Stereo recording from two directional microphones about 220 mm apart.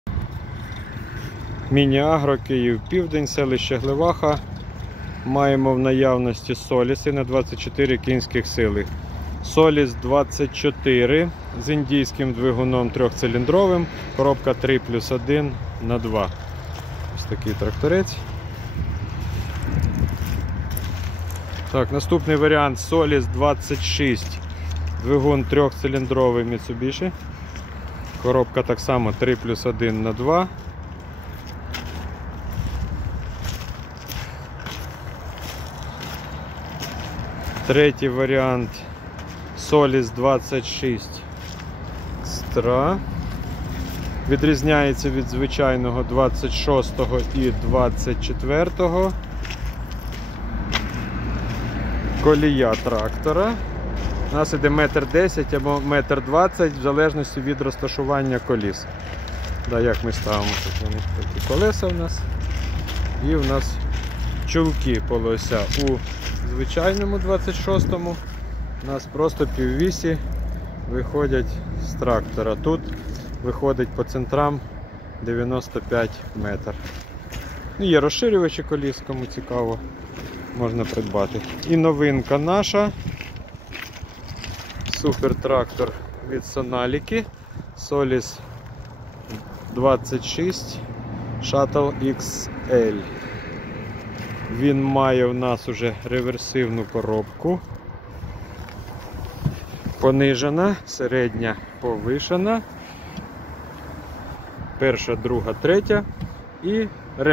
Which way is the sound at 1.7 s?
5° right (ahead or behind).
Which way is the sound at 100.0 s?
5° right (ahead or behind).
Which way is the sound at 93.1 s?
45° left (ahead or behind).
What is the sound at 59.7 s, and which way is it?
Speech, centre (ahead or behind).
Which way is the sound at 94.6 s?
5° right (ahead or behind).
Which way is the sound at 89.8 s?
5° right (ahead or behind).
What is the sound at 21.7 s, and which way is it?
Speech, 5° right (ahead or behind).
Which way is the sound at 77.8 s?
Centre (ahead or behind).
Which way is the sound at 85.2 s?
5° right (ahead or behind).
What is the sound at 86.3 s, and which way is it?
Speech, 5° right (ahead or behind).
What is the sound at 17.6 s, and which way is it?
Speech, 5° right (ahead or behind).